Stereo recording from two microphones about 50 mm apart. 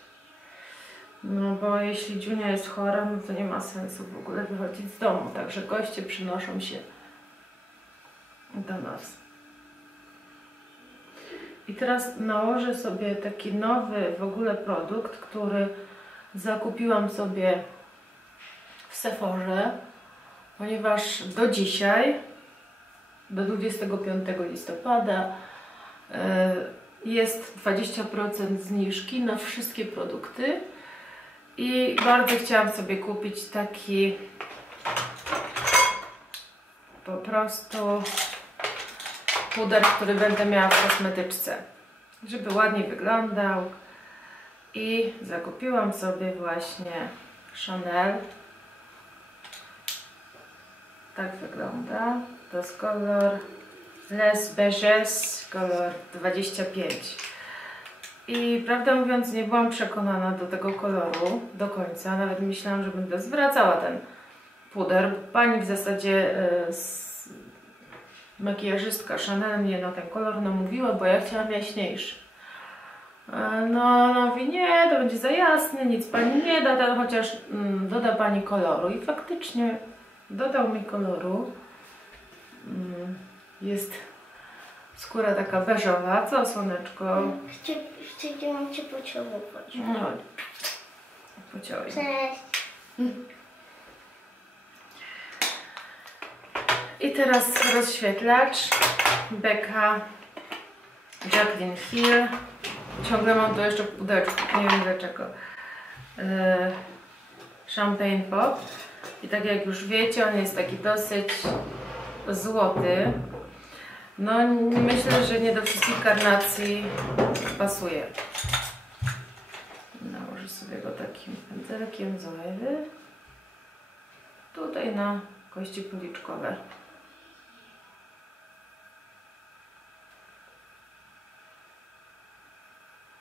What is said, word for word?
No bo jeśli Dziunia jest chora, no to nie ma sensu w ogóle wychodzić z domu. Także goście przynoszą się do nas. I teraz nałożę sobie taki nowy w ogóle produkt, który zakupiłam sobie w Sephorze, ponieważ do dzisiaj, do dwudziestego piątego listopada, jest dwadzieścia procent zniżki na wszystkie produkty i bardzo chciałam sobie kupić taki po prostu puder, który będę miała w kosmetyczce, żeby ładnie wyglądał. I zakupiłam sobie właśnie Chanel. Tak wygląda. To jest kolor Les Beges, kolor dwadzieścia pięć. I prawdę mówiąc nie byłam przekonana do tego koloru do końca. Nawet myślałam, że będę zwracała ten puder. Pani w zasadzie yy, makijażystka Chanel mnie na ten kolor namówiła, bo ja chciałam jaśniejszy. No, no mówi, nie, to będzie za jasny, nic pani nie da, to chociaż mm, doda pani koloru. I faktycznie dodał mi koloru. Mm, jest skóra taka beżowa, co słoneczko? Chciałam cię pocałować. No, pociąłem. Cześć. I teraz rozświetlacz Becca Jaclyn Hill. Ciągle mam tu jeszcze pudełeczku, nie wiem dlaczego. Yy, Champagne Pop. I tak jak już wiecie, on jest taki dosyć złoty. No myślę, że nie do wszystkich karnacji pasuje. Nałożę sobie go takim pędzelkiem z Ewy. Tutaj na kości policzkowe.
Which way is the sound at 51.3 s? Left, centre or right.
Centre.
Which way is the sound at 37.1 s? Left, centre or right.
Centre.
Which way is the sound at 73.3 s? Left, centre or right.
Centre.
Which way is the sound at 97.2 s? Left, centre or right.
Centre.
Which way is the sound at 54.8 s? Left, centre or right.
Centre.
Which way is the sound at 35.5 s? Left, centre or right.
Centre.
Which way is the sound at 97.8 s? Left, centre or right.
Centre.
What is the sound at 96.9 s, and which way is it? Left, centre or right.
Music, centre.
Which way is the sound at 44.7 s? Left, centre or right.
Centre.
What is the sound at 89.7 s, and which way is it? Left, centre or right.
A woman's voice, centre.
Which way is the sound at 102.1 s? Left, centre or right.
Centre.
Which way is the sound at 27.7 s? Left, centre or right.
Left.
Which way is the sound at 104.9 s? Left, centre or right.
Centre.